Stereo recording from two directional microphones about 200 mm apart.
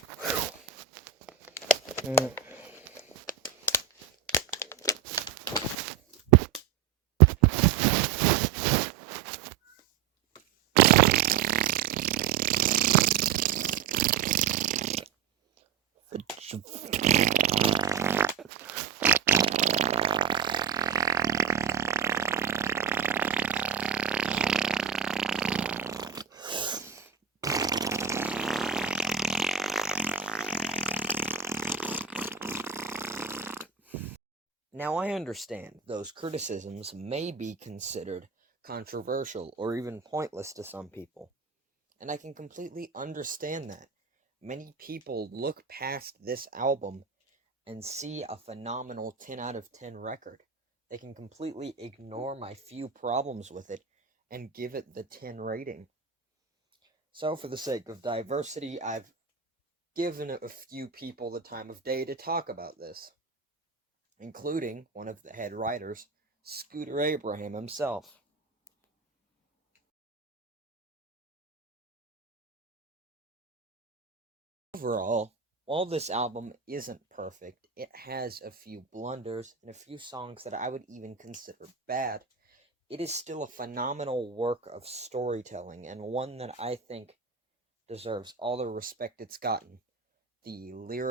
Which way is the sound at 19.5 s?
35° right (ahead or behind).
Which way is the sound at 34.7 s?
10° right (ahead or behind).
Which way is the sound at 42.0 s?
40° right (ahead or behind).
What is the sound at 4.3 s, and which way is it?
Crumpling, 15° left (ahead or behind).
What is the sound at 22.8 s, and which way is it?
Fart, 10° right (ahead or behind).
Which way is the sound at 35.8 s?
20° right (ahead or behind).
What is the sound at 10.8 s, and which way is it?
Fart, 50° right (ahead or behind).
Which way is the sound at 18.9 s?
10° right (ahead or behind).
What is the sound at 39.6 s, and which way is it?
Speech, 15° right (ahead or behind).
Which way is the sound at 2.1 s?
10° left (ahead or behind).